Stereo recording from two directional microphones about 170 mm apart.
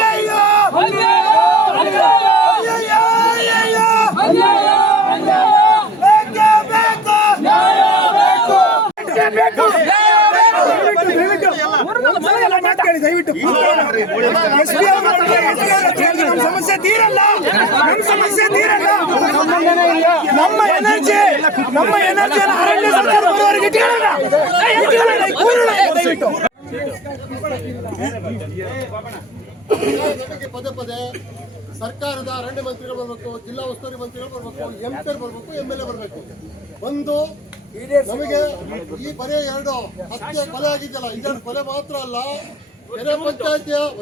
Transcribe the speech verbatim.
ದಯವಿಟ್ಟು ಸಮಸ್ಯೆ ತೀರಲ್ಲ, ನಮ್ಮ ಸಮಸ್ಯೆ ತೀರಲ್ಲ. ನಮ್ಮ ಎನರ್ಜಿ ನಮ್ಮ ಎನರ್ಜಿ ಅರಣ್ಯ ಸರ್ಕಾರ ಬರುವವರೆಗೆ ಕೇಳೋಣ, ದಯವಿಟ್ಟು ಪದೇ ಪದೇ ಸರ್ಕಾರದ ಅರಣ್ಯ ಮಂತ್ರಿಗಳು ಬರಬೇಕು, ಜಿಲ್ಲಾ ಉಸ್ತುವಾರಿ ಮಂತ್ರಿಗಳು ಬರಬೇಕು, ಎಂ ಪಿ ಬರಬೇಕು, ಎಂ ಎಲ್ ಎ ಬರಬೇಕು. ಒಂದು ನಮಗೆ ಈ ಬರೀ ಎರಡು ಹತ್ಯೆ ಕೊಲೆ ಆಗಿದೆಯಲ್ಲ, ಇದೆರಡು ಕೊಲೆ ಮಾತ್ರ ಅಲ್ಲ, ಕೆರೆ ಪಂಚಾಯತಿಯ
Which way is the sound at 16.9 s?
40° left (ahead or behind).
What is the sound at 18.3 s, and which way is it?
Chatter, 70° left (ahead or behind).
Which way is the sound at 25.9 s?
65° right (ahead or behind).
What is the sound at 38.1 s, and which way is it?
A man's voice, 20° left (ahead or behind).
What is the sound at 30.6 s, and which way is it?
A man's voice, centre (ahead or behind).